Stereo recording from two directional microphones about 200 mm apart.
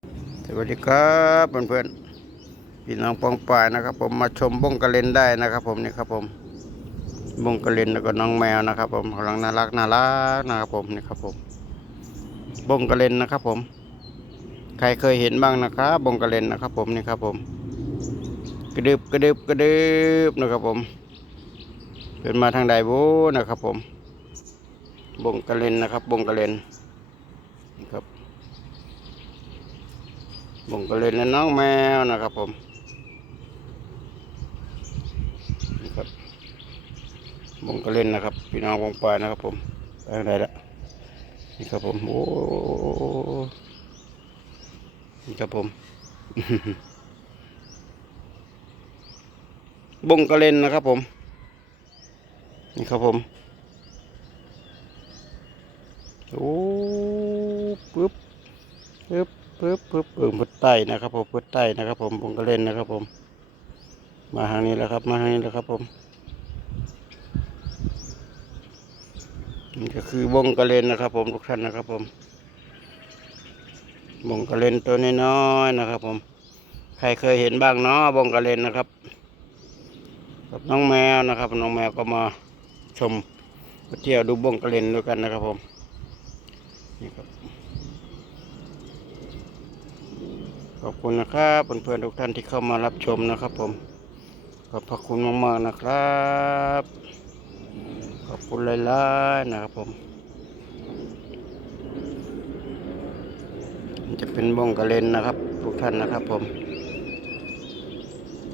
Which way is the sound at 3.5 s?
10° right (ahead or behind).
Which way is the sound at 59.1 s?
10° left (ahead or behind).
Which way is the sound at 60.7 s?
10° right (ahead or behind).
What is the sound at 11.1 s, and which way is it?
Speech, 10° left (ahead or behind).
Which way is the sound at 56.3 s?
5° left (ahead or behind).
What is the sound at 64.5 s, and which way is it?
Speech, 10° right (ahead or behind).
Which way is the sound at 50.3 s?
5° right (ahead or behind).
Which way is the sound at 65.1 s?
10° right (ahead or behind).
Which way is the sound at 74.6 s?
5° right (ahead or behind).